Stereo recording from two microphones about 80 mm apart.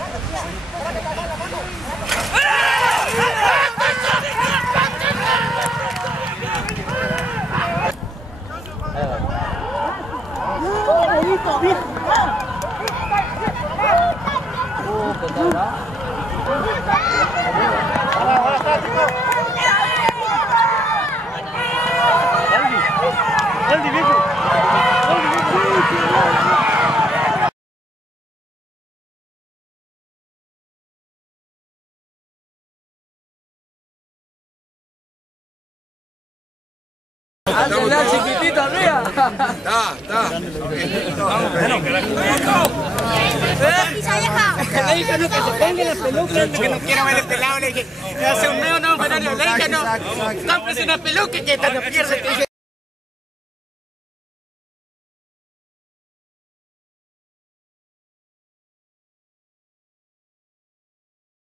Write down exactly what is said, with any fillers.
Hazle al chiquitito arriba. Da, da. Le dije no, que se ponga la peluca, que no quiero ver el pelado, le dije, hace un medio no, le dije no, cómprese una peluca que esta no pierde.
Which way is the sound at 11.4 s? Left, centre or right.
Left.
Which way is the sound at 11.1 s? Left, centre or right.
Left.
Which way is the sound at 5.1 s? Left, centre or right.
Centre.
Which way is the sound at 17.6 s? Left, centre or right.
Centre.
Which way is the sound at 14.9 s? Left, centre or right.
Centre.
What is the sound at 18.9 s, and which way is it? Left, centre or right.
Run, left.